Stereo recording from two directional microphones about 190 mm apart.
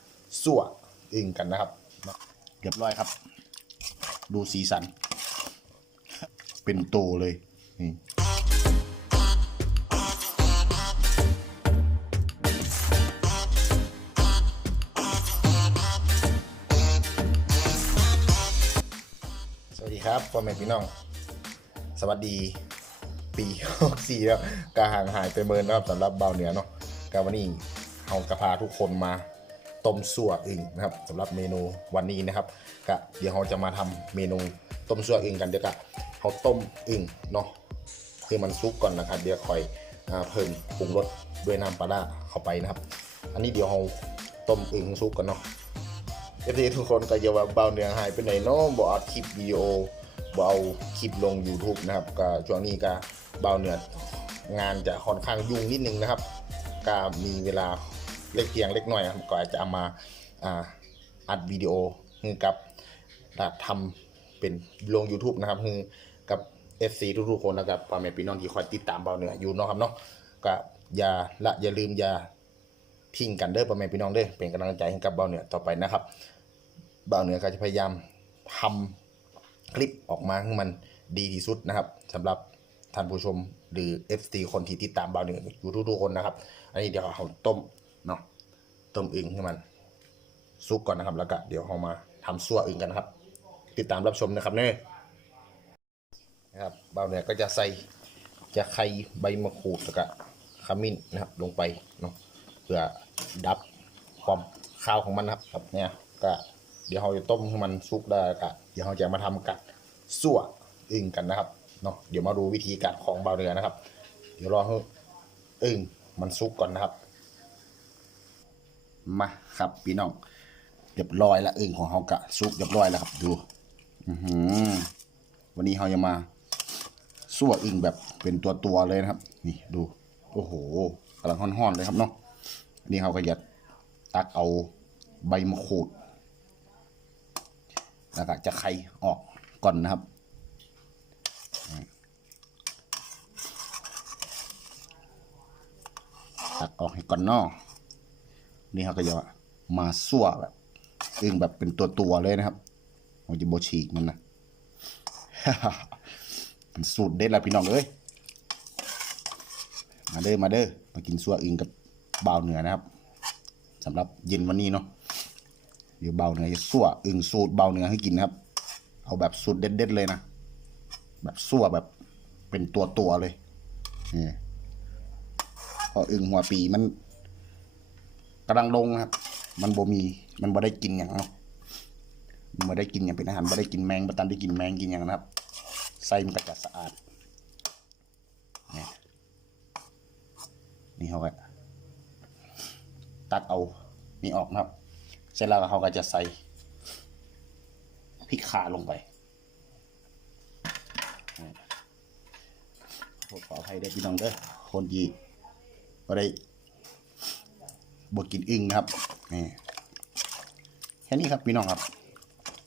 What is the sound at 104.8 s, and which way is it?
Speech, 5° left (ahead or behind).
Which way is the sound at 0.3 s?
Centre (ahead or behind).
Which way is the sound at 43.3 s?
15° right (ahead or behind).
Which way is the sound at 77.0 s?
5° right (ahead or behind).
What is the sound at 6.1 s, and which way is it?
Speech, 5° right (ahead or behind).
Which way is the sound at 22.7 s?
Centre (ahead or behind).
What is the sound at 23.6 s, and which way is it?
Speech, centre (ahead or behind).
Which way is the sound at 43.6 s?
Centre (ahead or behind).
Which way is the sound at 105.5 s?
5° right (ahead or behind).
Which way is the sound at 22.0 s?
Centre (ahead or behind).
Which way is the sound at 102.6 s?
5° left (ahead or behind).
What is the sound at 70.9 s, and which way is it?
Speech, 5° right (ahead or behind).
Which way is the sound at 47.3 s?
Centre (ahead or behind).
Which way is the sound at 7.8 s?
5° right (ahead or behind).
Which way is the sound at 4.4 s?
Centre (ahead or behind).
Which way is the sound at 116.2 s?
Centre (ahead or behind).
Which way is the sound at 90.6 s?
5° right (ahead or behind).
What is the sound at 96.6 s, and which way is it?
Speech, centre (ahead or behind).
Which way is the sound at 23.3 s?
Centre (ahead or behind).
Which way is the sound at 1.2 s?
5° right (ahead or behind).